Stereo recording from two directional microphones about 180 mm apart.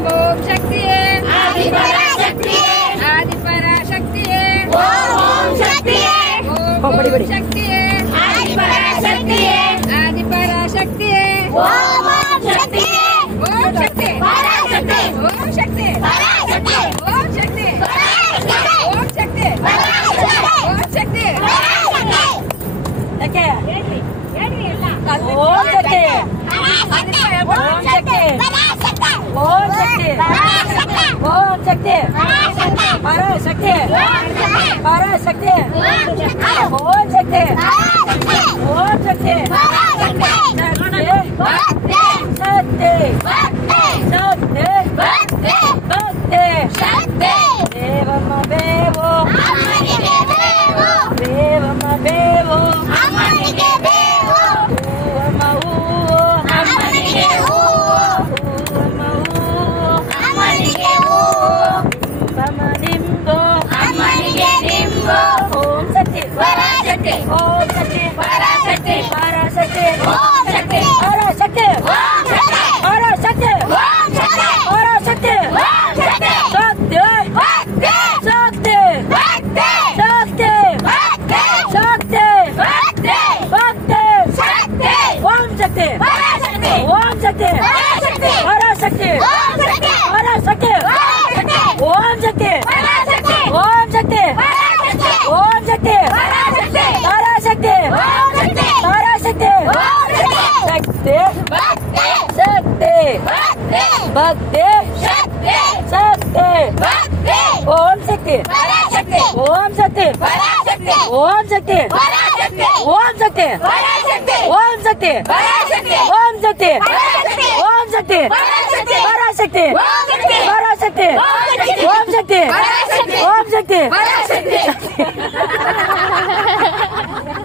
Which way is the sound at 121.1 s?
30° right (ahead or behind).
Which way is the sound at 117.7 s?
10° right (ahead or behind).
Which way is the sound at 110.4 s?
25° left (ahead or behind).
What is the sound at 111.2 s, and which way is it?
A woman's voice, 5° left (ahead or behind).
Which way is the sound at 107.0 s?
25° left (ahead or behind).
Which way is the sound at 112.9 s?
5° left (ahead or behind).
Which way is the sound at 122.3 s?
5° right (ahead or behind).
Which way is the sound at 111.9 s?
25° left (ahead or behind).